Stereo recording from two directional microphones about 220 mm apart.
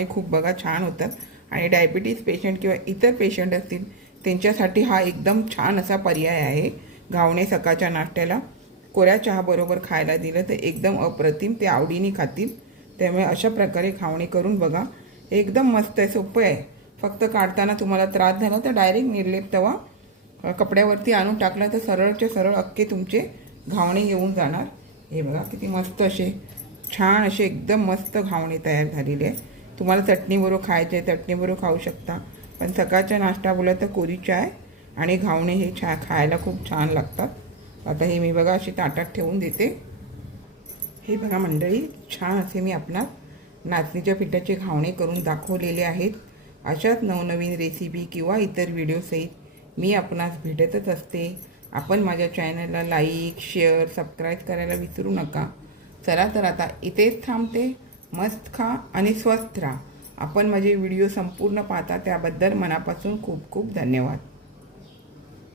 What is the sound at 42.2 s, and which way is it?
Speech, 45° right (ahead or behind).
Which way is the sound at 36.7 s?
35° right (ahead or behind).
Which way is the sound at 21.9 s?
40° right (ahead or behind).